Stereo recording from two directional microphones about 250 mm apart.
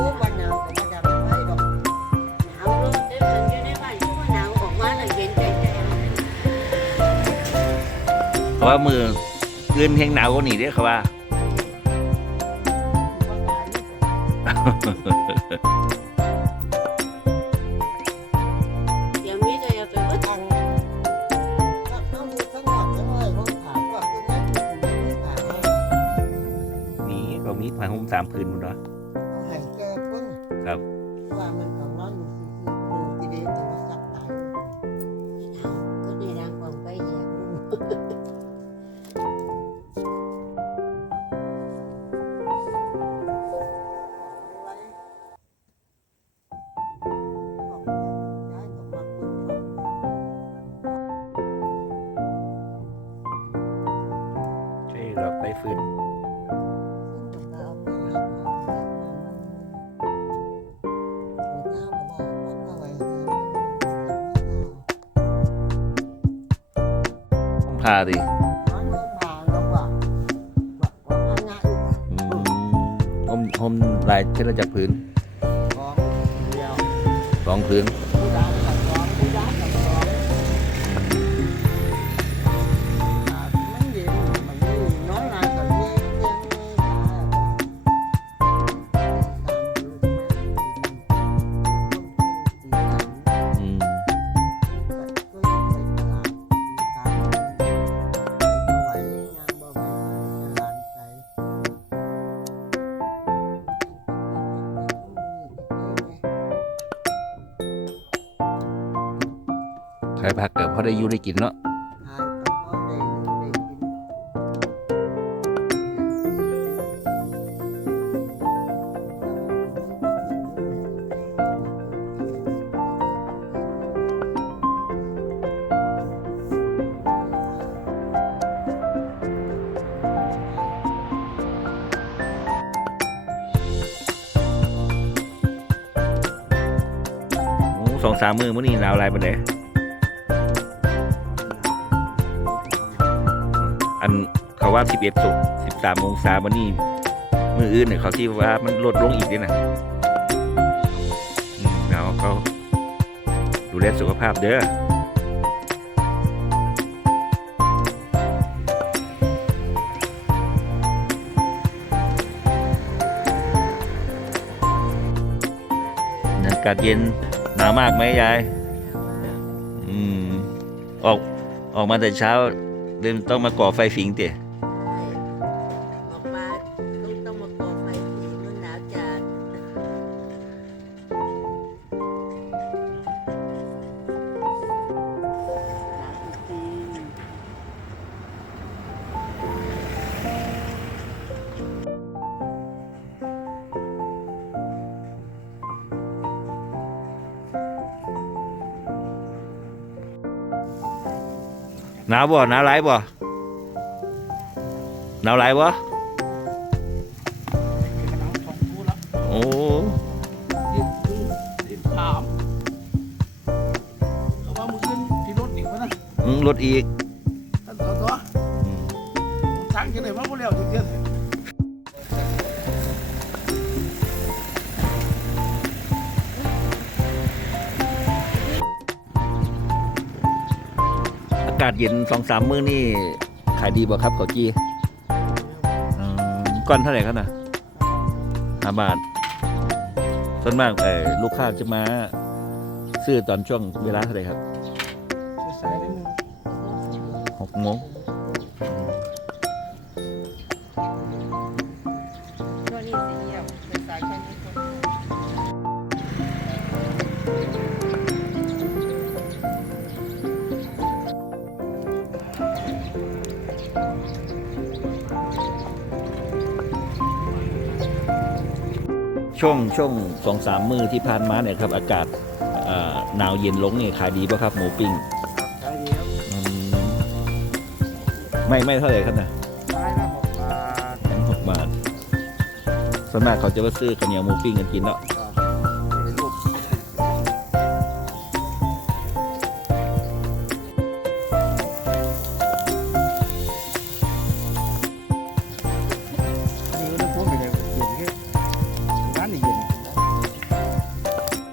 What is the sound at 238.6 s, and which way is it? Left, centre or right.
Music, centre.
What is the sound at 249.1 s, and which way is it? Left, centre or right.
Music, centre.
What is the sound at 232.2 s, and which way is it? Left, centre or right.
Speech, centre.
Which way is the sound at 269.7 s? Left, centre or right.
Centre.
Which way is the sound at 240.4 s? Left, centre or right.
Centre.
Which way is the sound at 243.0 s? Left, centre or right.
Centre.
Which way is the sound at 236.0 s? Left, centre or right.
Centre.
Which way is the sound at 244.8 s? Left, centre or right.
Centre.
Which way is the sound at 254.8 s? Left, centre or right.
Centre.